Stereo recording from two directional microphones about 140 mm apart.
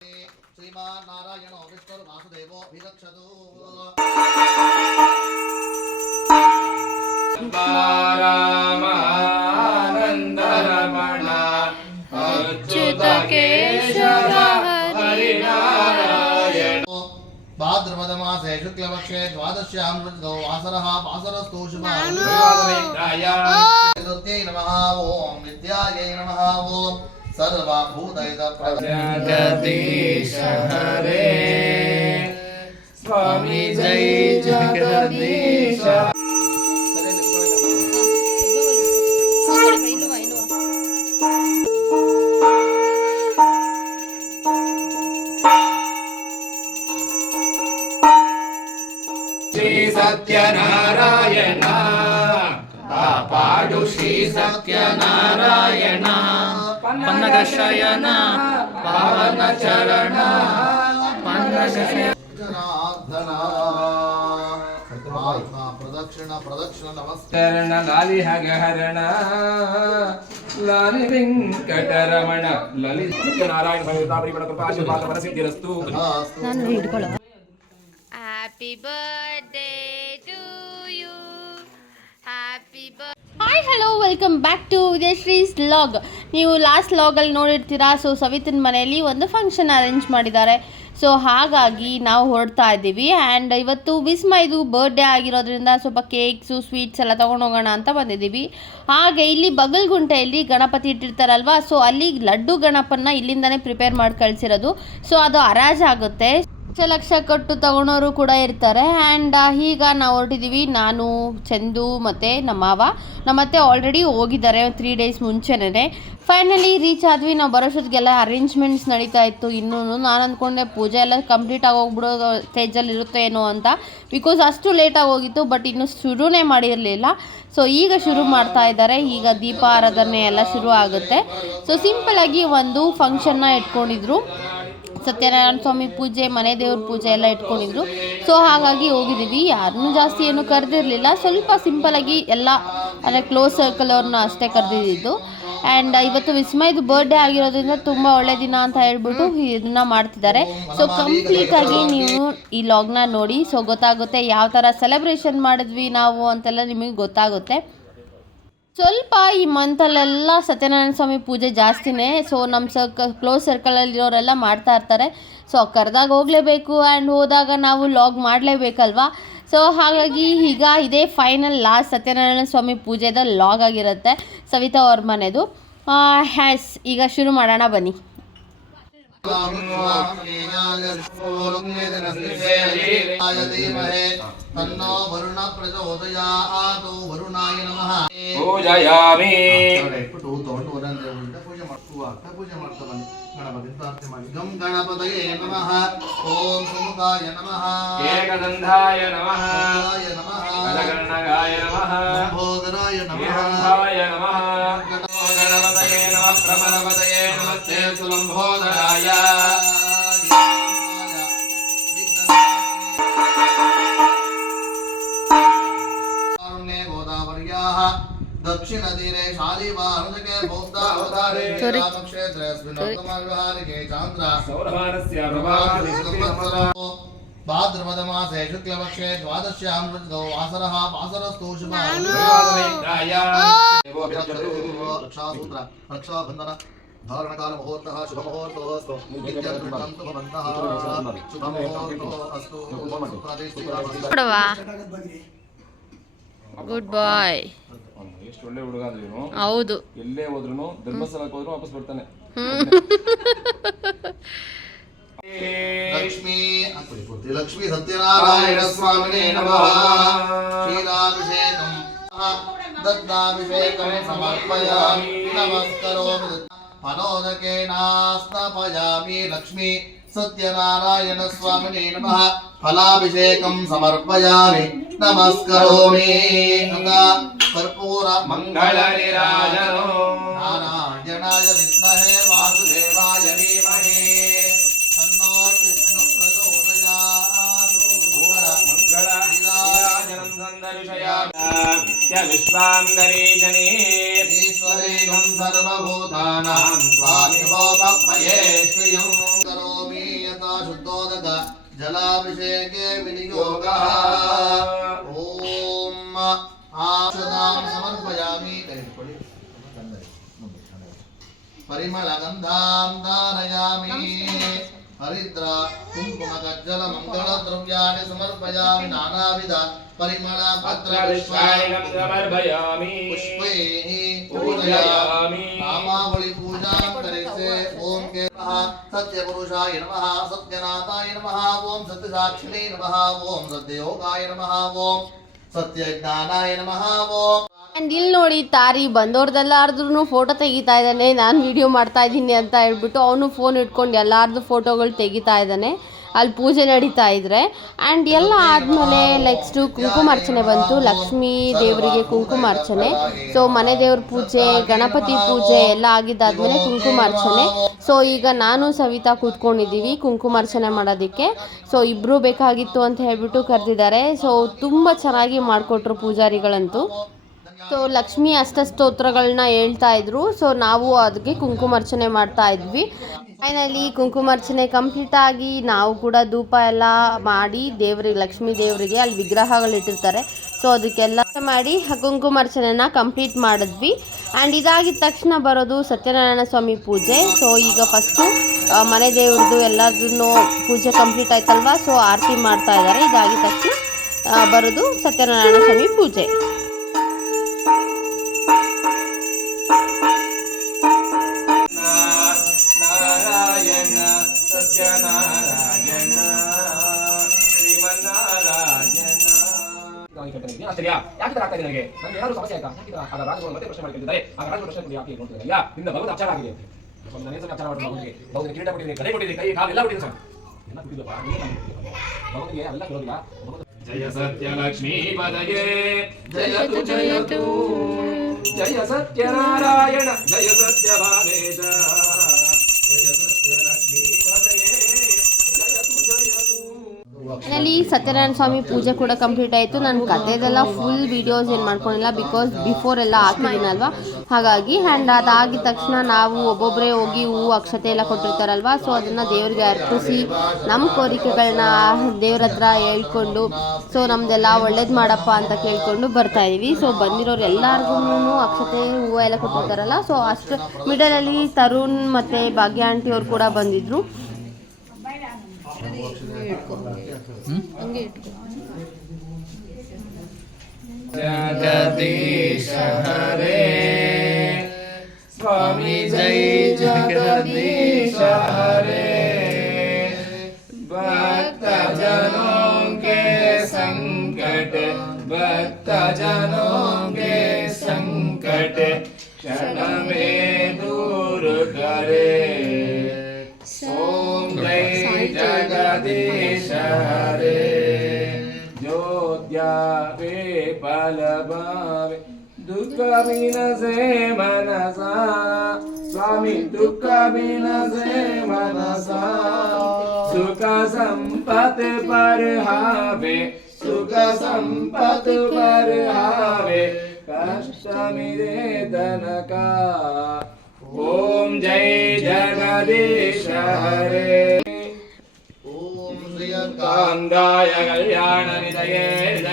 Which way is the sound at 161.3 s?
40° left (ahead or behind).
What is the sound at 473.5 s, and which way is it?
Music, centre (ahead or behind).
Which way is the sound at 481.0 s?
60° right (ahead or behind).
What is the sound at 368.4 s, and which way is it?
A woman's voice, 30° left (ahead or behind).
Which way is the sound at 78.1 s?
5° left (ahead or behind).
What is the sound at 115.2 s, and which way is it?
A woman's voice, 40° left (ahead or behind).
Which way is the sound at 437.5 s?
30° left (ahead or behind).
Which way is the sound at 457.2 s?
35° left (ahead or behind).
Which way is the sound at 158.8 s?
35° left (ahead or behind).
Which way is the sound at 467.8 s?
90° right.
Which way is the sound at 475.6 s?
5° right (ahead or behind).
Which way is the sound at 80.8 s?
5° right (ahead or behind).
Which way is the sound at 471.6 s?
Centre (ahead or behind).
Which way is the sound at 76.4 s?
20° right (ahead or behind).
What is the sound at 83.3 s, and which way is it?
Speech, 45° left (ahead or behind).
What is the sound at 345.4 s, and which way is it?
A woman's voice, 30° left (ahead or behind).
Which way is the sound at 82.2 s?
5° right (ahead or behind).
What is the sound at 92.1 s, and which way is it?
A woman's voice, 45° left (ahead or behind).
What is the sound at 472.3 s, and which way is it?
Mantra, 65° right (ahead or behind).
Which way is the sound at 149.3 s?
35° left (ahead or behind).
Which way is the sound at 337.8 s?
30° left (ahead or behind).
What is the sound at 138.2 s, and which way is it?
Speech, 35° left (ahead or behind).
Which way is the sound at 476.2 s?
5° right (ahead or behind).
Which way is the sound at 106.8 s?
35° left (ahead or behind).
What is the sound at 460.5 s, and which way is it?
Speech, 20° left (ahead or behind).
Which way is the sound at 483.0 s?
60° right (ahead or behind).